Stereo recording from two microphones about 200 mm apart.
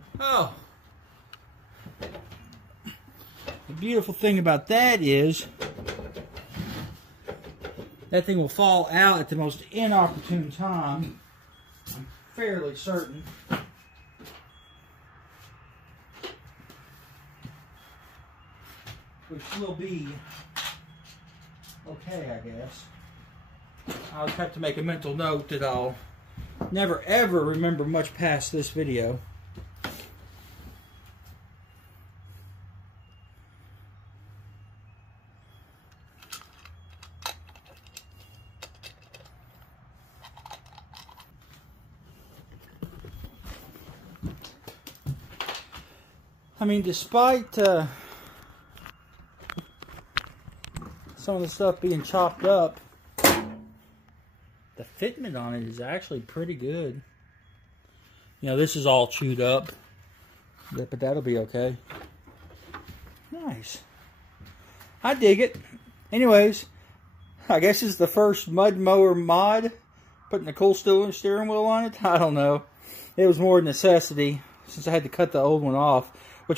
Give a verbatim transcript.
Oh. The beautiful thing about that is that thing will fall out at the most inopportune time. I'm fairly certain. Which will be okay, I guess. I'll have to make a mental note that I'll never ever remember much past this video. I mean, despite uh, some of the stuff being chopped up, the fitment on it is actually pretty good. You know, this is all chewed up, but that'll be okay. Nice. I dig it. Anyways, I guess it's the first mud mower mod. Putting a cool steering wheel on it. I don't know. It was more necessity since I had to cut the old one off.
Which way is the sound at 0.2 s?
65° right (ahead or behind).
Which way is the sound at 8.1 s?
65° right (ahead or behind).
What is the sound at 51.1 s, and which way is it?
Speech, 15° left (ahead or behind).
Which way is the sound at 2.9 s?
25° right (ahead or behind).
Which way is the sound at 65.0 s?
5° left (ahead or behind).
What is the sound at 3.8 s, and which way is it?
Speech, 30° right (ahead or behind).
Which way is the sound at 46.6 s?
30° right (ahead or behind).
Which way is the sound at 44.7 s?
20° left (ahead or behind).